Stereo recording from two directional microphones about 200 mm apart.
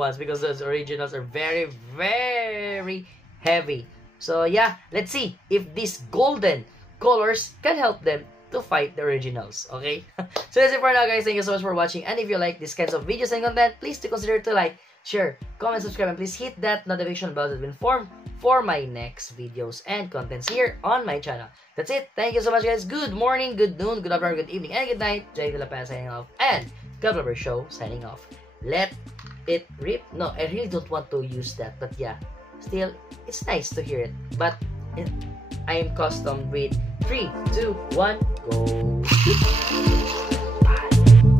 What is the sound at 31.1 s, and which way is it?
Speech, 10° right (ahead or behind).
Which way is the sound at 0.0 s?
Centre (ahead or behind).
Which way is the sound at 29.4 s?
Centre (ahead or behind).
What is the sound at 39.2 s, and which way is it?
Music, 30° right (ahead or behind).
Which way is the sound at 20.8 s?
Centre (ahead or behind).